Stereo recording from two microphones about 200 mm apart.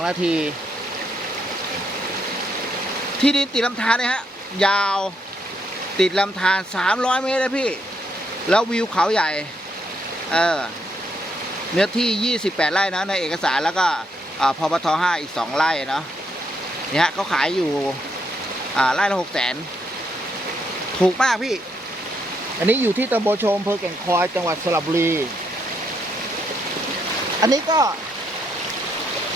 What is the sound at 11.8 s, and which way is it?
Speech, 5° left (ahead or behind).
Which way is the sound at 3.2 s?
5° left (ahead or behind).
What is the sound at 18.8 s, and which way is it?
Speech, 5° left (ahead or behind).